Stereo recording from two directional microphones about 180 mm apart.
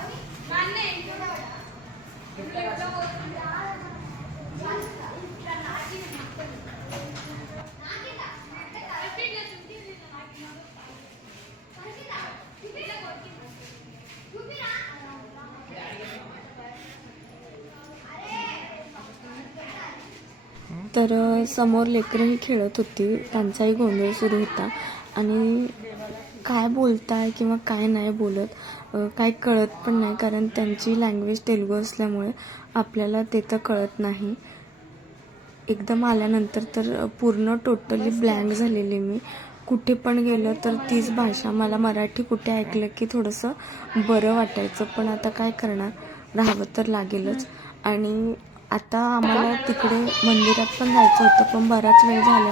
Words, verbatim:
तर समोर लेकरंही खेळत होती, त्यांचाही गोंधळ सुरू होता आणि काय बोलताय किंवा काय नाही बोलत काय कळत पण नाही, कारण त्यांची लँग्वेज तेलुगू असल्यामुळे आपल्याला ते तर कळत नाही. एकदम आल्यानंतर तर पूर्ण टोटली ब्लँक झालेली मी. कुठे पण गेलं तर तीच भाषा. मला मराठी कुठे ऐकलं की थोडंसं बरं वाटायचं, पण आता काय करणार, राहावं तर लागेलच. आणि आता आम्हाला तिकडे मंदिरात पण जायचं होतं, पण बराच वेळ झाला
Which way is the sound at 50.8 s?
20° right (ahead or behind).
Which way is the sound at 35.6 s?
15° right (ahead or behind).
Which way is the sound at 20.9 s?
25° right (ahead or behind).